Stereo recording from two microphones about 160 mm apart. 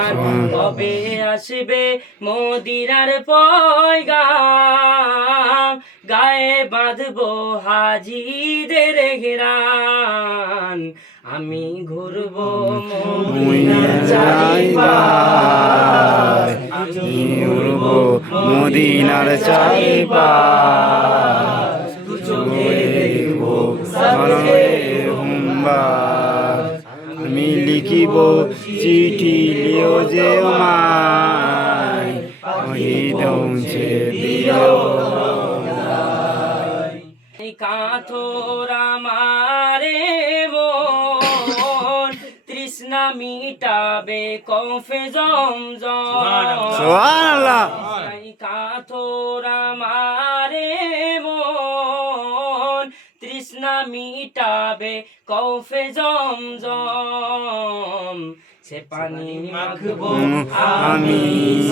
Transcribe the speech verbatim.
কবে আসবে মদিনার পয়গাম, গায়ে বাঁধবো হাজিদের ঘেরান, আমি ঘুরবো মদিনার চারিপাশ, আমি ঘুরবো মদিনার চারিপাশ, দু চোখে দেখবো সালামের হুম্বার, আমি লিখিব চিঠি লিও যে আমায়, পৌঁছে দিও কাথর আমারে মন, তৃষ্ণা মিটাবে কফে জমজম, সুবহানাল্লাহ। কাথর আমারে মন, তৃষ্ণা মিটাবে কফে জমজম, সে পানি মাখবো আমি।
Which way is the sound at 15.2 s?
25° left (ahead or behind).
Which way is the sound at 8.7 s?
50° left (ahead or behind).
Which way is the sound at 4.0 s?
55° left (ahead or behind).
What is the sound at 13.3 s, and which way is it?
Speech, 20° left (ahead or behind).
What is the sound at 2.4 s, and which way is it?
Music, 60° left (ahead or behind).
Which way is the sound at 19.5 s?
30° left (ahead or behind).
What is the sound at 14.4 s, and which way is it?
Chant, 5° left (ahead or behind).